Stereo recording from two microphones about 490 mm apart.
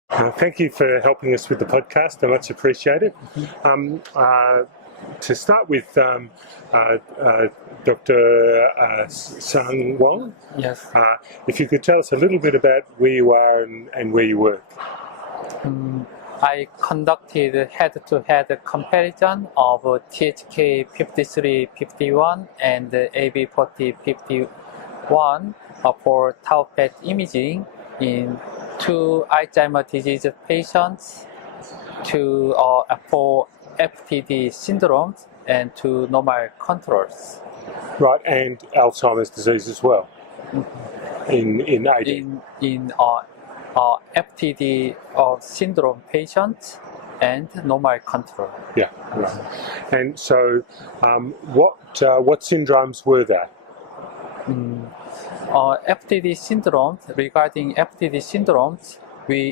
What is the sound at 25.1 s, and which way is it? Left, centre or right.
Speech, left.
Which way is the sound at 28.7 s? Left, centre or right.
Left.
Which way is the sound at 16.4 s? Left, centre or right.
Left.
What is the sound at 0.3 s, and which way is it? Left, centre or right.
Speech, centre.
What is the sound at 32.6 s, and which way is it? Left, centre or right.
Speech, left.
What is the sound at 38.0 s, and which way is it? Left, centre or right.
Speech, centre.